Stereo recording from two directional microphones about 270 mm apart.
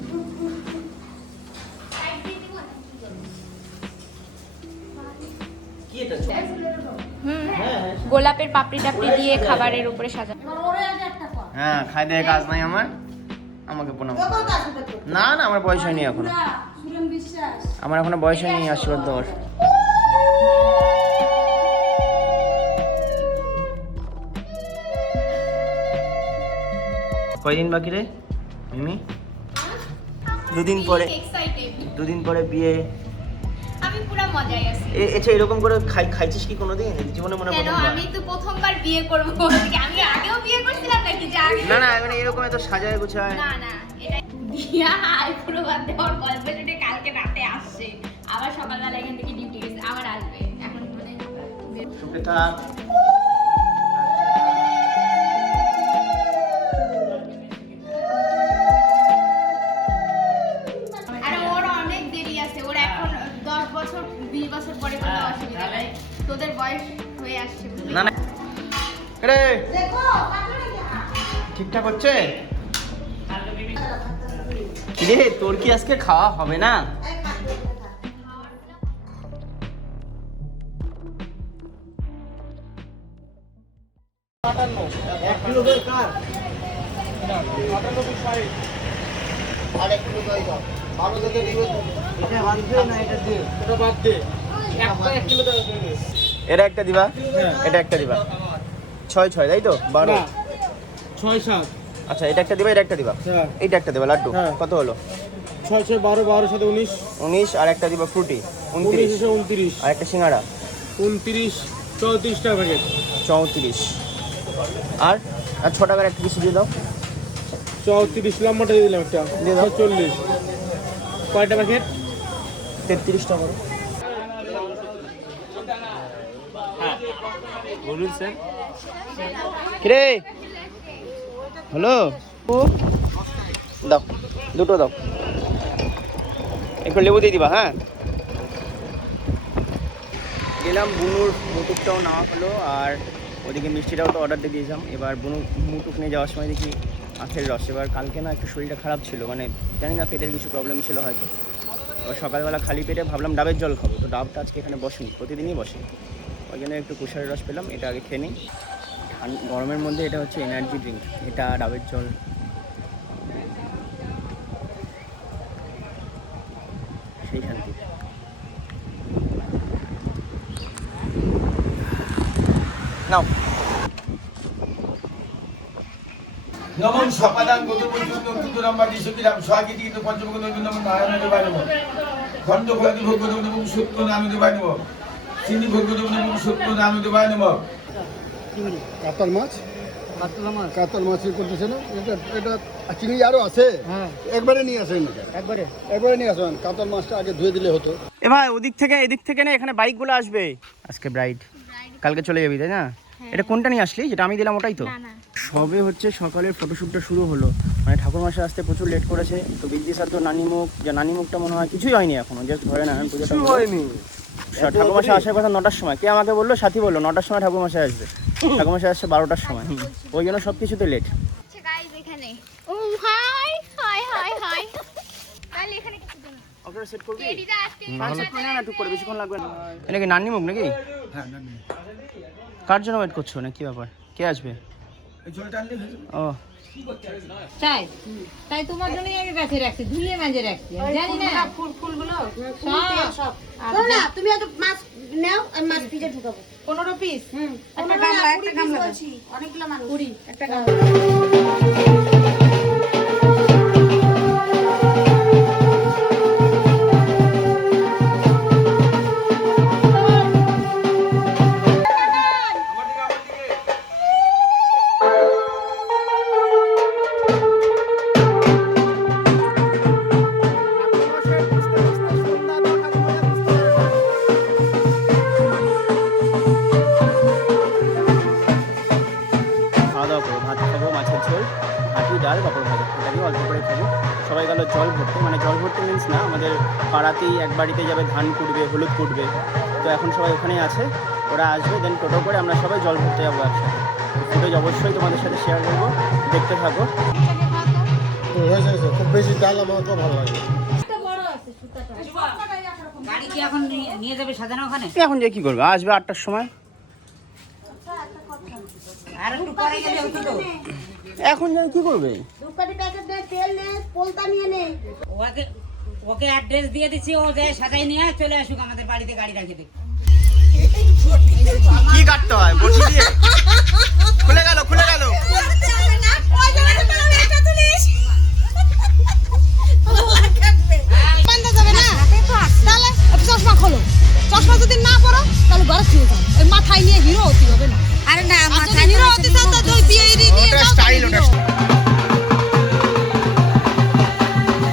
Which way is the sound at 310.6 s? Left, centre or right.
Centre.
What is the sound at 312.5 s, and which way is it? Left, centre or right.
A child's voice, left.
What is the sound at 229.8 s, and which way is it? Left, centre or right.
A woman's voice, centre.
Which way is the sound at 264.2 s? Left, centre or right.
Left.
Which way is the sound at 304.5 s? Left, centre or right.
Centre.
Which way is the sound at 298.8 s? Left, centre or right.
Centre.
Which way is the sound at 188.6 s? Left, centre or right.
Centre.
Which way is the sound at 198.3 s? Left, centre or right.
Centre.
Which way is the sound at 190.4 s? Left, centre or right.
Centre.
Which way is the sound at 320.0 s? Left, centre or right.
Centre.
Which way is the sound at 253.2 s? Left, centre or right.
Centre.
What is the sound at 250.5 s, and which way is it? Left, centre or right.
A woman's voice, centre.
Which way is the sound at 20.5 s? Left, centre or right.
Centre.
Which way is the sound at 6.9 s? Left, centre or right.
Centre.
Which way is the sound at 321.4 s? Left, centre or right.
Centre.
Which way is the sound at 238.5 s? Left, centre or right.
Centre.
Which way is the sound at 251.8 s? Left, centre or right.
Centre.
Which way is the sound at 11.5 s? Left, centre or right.
Centre.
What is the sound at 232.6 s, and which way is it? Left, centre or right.
A woman's voice, centre.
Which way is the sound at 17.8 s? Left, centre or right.
Centre.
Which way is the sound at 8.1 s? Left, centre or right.
Centre.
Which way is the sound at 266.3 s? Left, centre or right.
Centre.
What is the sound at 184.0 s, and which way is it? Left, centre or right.
Speech, centre.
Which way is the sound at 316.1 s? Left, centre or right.
Right.